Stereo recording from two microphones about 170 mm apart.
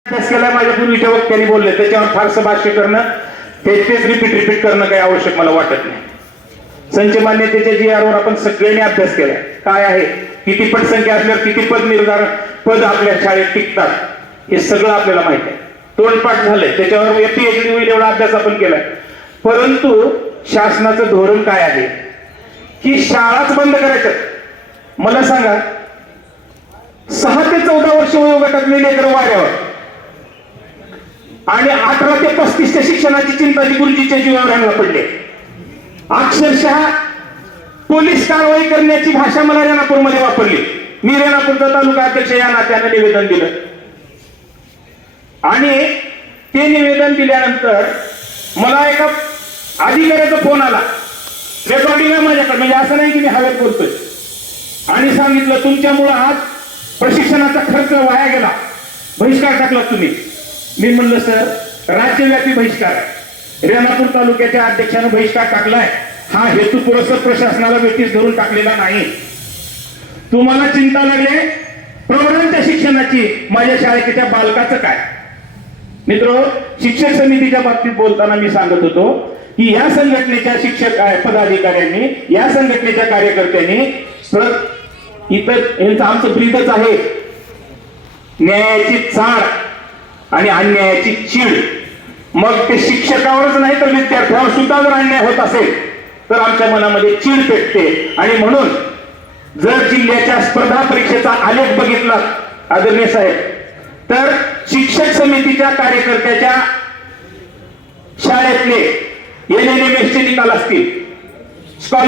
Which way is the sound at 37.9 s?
15° right (ahead or behind).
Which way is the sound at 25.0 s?
15° right (ahead or behind).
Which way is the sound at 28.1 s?
15° right (ahead or behind).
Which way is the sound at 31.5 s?
20° right (ahead or behind).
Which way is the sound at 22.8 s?
15° right (ahead or behind).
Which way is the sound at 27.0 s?
20° right (ahead or behind).